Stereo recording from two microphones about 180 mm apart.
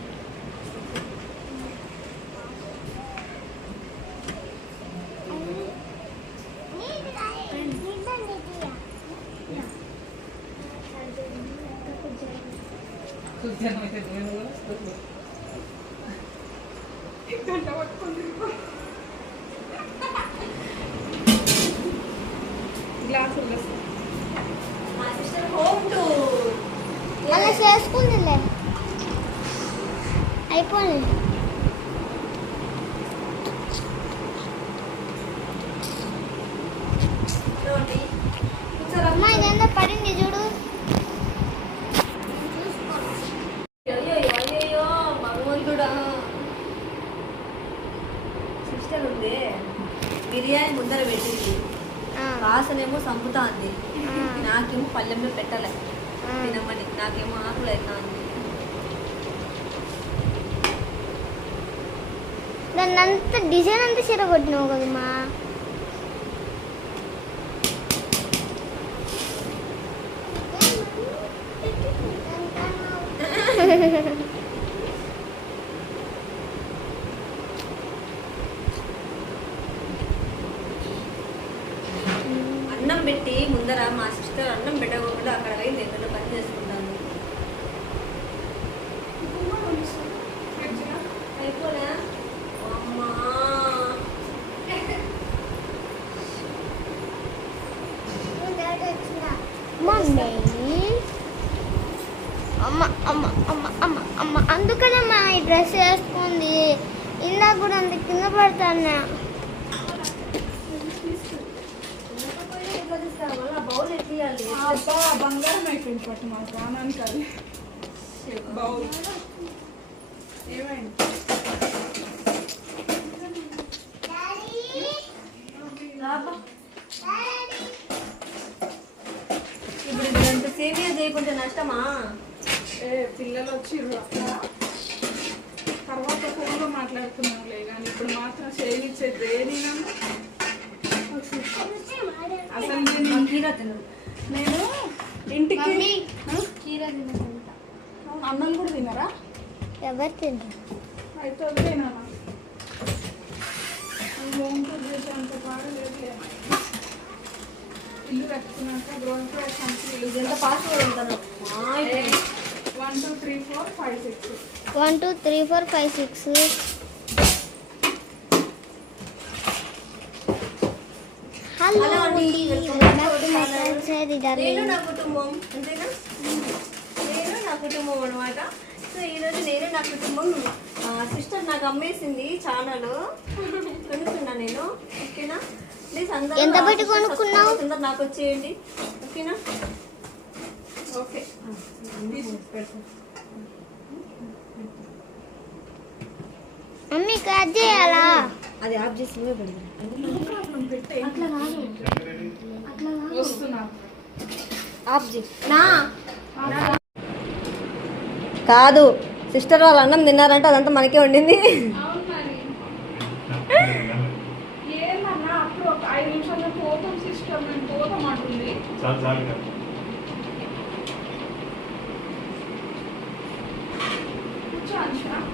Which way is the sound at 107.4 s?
15° left (ahead or behind).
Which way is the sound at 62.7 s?
5° left (ahead or behind).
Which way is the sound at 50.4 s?
15° left (ahead or behind).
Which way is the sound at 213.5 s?
10° left (ahead or behind).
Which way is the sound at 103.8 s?
5° left (ahead or behind).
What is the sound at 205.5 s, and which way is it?
A child's voice, 25° right (ahead or behind).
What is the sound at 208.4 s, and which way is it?
A woman's voice, 20° left (ahead or behind).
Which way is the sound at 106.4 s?
20° left (ahead or behind).